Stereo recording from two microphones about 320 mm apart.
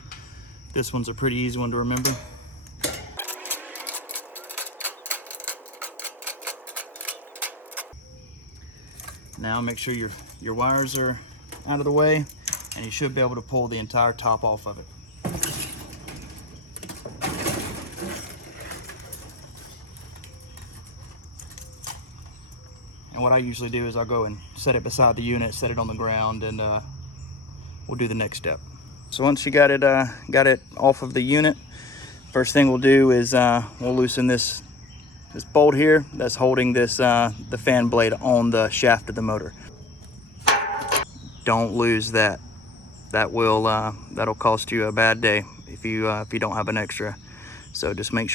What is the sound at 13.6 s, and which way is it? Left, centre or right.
Speech, left.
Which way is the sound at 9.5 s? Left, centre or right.
Centre.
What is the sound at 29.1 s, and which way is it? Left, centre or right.
Speech, centre.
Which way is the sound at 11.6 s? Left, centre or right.
Left.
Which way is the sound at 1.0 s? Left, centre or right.
Centre.